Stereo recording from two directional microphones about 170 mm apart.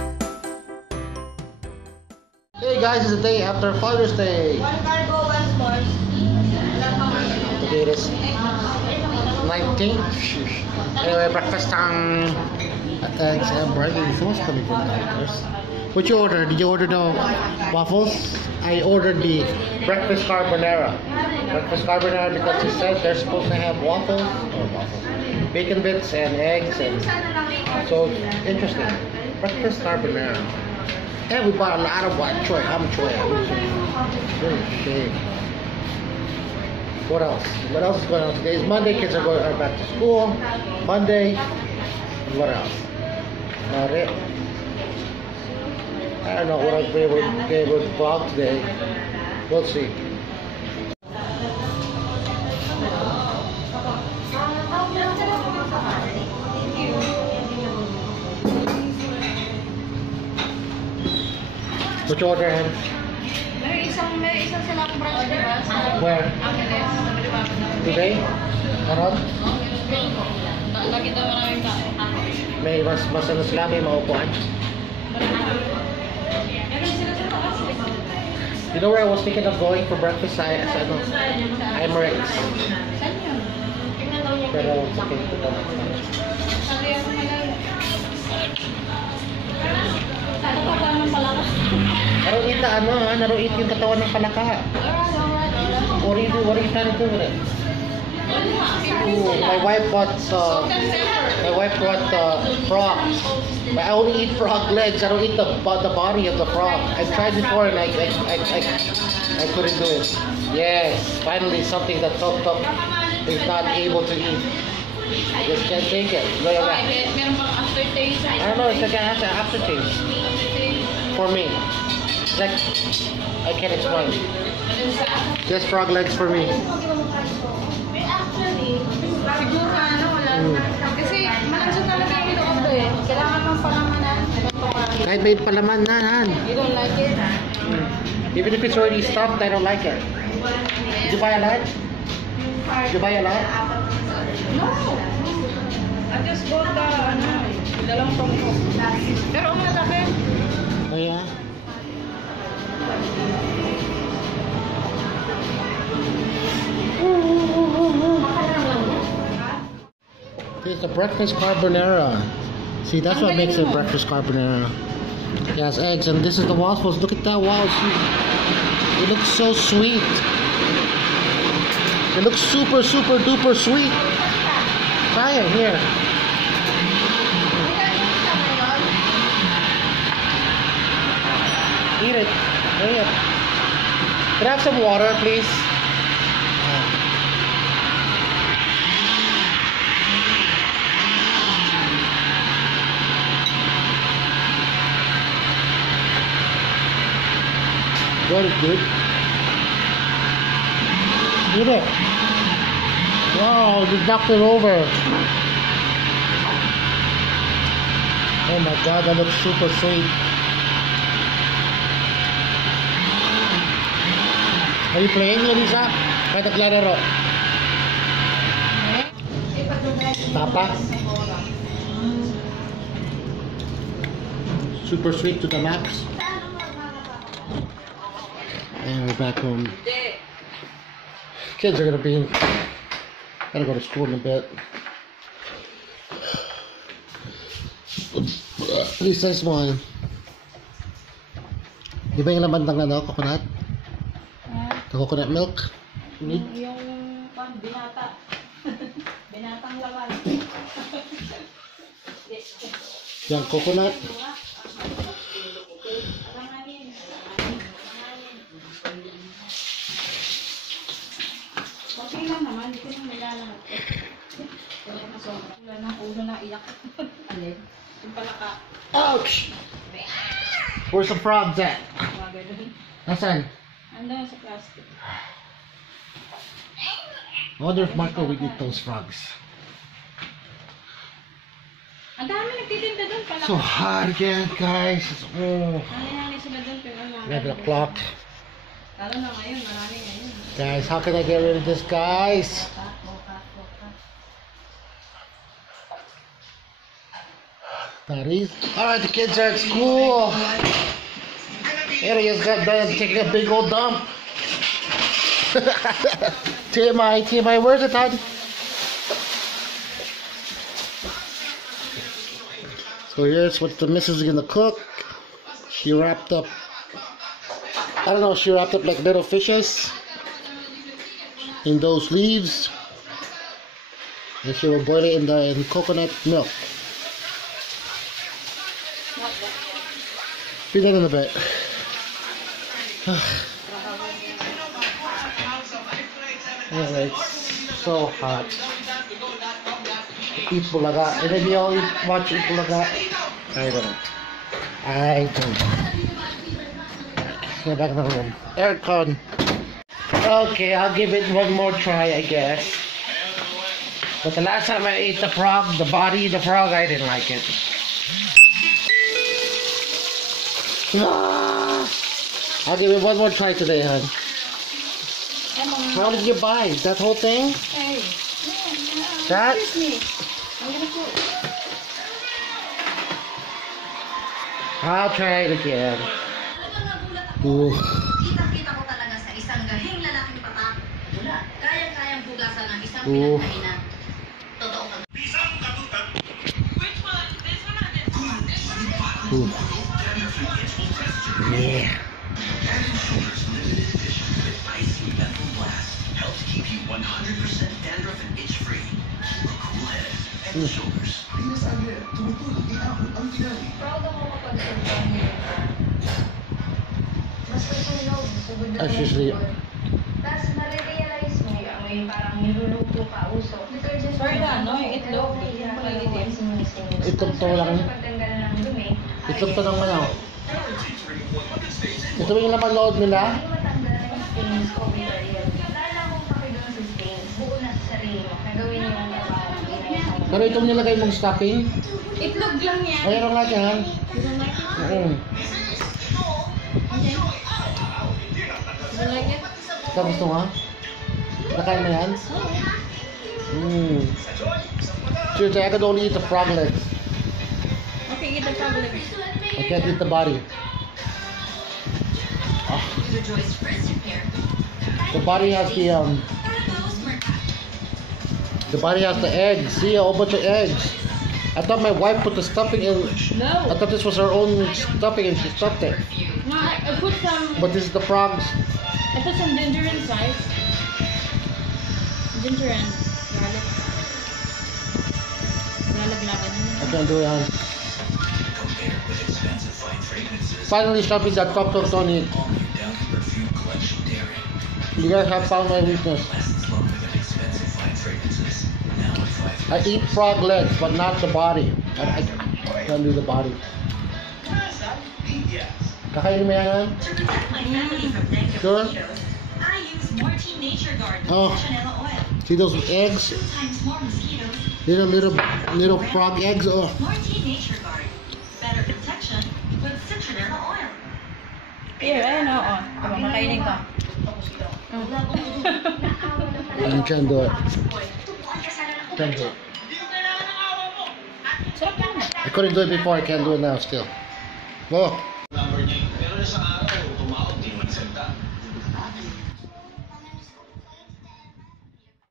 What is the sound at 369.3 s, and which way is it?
Speech, 15° left (ahead or behind).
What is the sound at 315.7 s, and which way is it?
Speech, 55° left (ahead or behind).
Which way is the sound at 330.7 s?
60° left (ahead or behind).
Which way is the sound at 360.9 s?
35° left (ahead or behind).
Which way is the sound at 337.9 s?
5° left (ahead or behind).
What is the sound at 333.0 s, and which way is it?
Speech, 45° left (ahead or behind).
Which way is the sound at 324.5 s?
50° left (ahead or behind).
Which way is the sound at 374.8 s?
5° left (ahead or behind).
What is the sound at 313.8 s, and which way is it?
Speech, 55° left (ahead or behind).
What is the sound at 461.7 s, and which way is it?
Speech, centre (ahead or behind).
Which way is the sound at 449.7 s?
10° right (ahead or behind).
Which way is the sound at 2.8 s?
Centre (ahead or behind).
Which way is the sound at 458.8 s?
5° right (ahead or behind).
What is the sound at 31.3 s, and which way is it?
Speech, 15° left (ahead or behind).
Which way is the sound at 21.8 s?
10° left (ahead or behind).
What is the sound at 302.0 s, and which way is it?
A man's voice, 5° left (ahead or behind).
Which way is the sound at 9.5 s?
5° left (ahead or behind).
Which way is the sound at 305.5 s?
10° left (ahead or behind).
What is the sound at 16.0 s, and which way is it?
A man's voice, 50° left (ahead or behind).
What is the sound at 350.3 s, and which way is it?
Speech, centre (ahead or behind).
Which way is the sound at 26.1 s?
5° left (ahead or behind).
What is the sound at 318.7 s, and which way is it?
Speech, 45° left (ahead or behind).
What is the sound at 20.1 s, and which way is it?
Speech, 10° left (ahead or behind).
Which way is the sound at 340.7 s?
10° left (ahead or behind).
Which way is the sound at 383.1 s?
Centre (ahead or behind).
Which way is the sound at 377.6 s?
50° left (ahead or behind).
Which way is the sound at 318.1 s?
35° left (ahead or behind).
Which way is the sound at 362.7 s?
25° left (ahead or behind).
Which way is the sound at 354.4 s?
10° left (ahead or behind).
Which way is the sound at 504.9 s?
50° left (ahead or behind).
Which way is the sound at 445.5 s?
5° left (ahead or behind).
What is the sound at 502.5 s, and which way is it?
Speech, 45° left (ahead or behind).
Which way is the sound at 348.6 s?
Centre (ahead or behind).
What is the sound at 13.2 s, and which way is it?
Speech, 25° left (ahead or behind).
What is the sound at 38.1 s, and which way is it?
Speech, 10° left (ahead or behind).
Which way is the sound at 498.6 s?
10° left (ahead or behind).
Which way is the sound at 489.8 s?
Centre (ahead or behind).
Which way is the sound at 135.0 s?
70° left (ahead or behind).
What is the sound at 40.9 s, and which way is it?
Speech, 5° left (ahead or behind).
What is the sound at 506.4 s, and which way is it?
Speech, 50° left (ahead or behind).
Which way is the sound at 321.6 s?
45° left (ahead or behind).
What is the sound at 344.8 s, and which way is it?
Speech, 5° left (ahead or behind).